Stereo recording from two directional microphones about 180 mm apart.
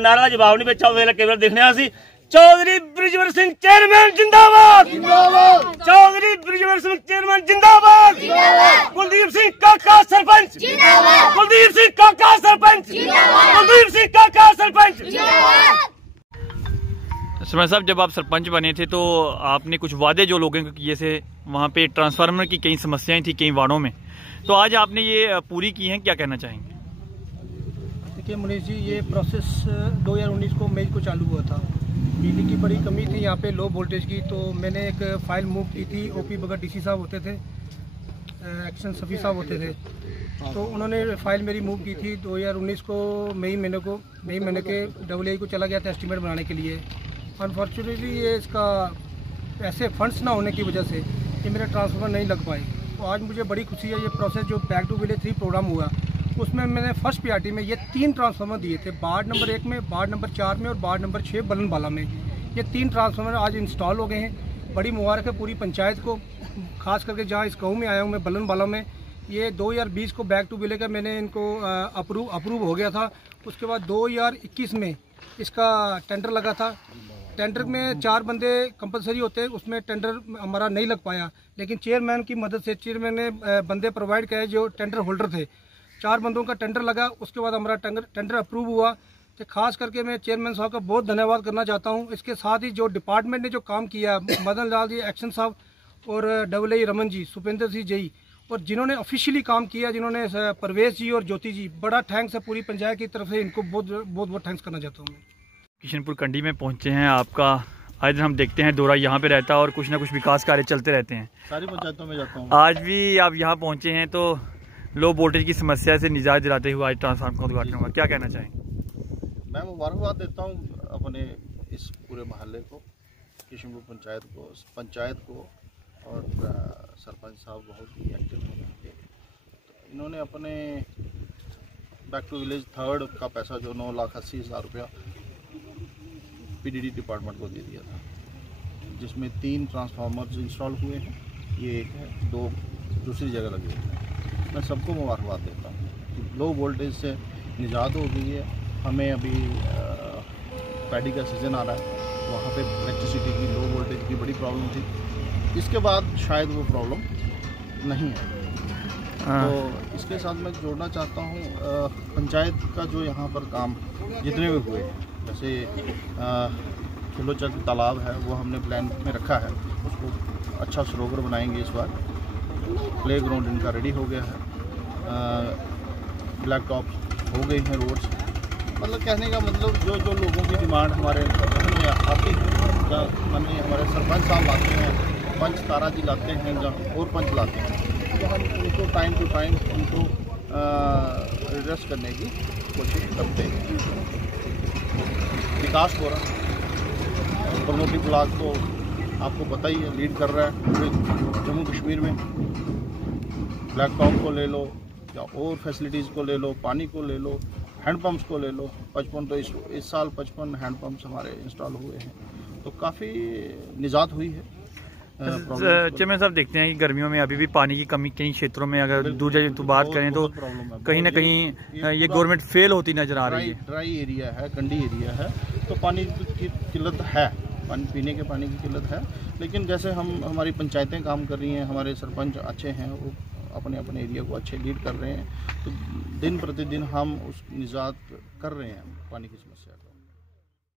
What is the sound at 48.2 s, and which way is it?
Speech, 15° right (ahead or behind).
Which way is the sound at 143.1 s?
Centre (ahead or behind).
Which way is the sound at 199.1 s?
5° right (ahead or behind).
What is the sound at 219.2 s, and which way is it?
Speech, 20° right (ahead or behind).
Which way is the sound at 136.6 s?
Centre (ahead or behind).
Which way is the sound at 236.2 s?
5° right (ahead or behind).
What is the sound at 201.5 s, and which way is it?
Vehicle, 5° right (ahead or behind).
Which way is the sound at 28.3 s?
Centre (ahead or behind).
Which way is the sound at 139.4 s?
5° right (ahead or behind).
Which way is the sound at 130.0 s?
Centre (ahead or behind).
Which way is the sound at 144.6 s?
Centre (ahead or behind).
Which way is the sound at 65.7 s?
15° right (ahead or behind).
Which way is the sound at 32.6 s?
5° right (ahead or behind).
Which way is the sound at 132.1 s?
5° right (ahead or behind).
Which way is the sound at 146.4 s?
5° right (ahead or behind).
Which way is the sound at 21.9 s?
5° right (ahead or behind).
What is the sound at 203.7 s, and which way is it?
Speech, centre (ahead or behind).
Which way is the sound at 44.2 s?
15° right (ahead or behind).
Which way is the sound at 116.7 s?
5° right (ahead or behind).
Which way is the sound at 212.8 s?
5° right (ahead or behind).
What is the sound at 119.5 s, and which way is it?
Speech, centre (ahead or behind).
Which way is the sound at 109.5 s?
10° right (ahead or behind).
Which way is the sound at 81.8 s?
Centre (ahead or behind).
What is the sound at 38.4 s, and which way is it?
Speech, 15° right (ahead or behind).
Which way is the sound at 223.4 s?
5° right (ahead or behind).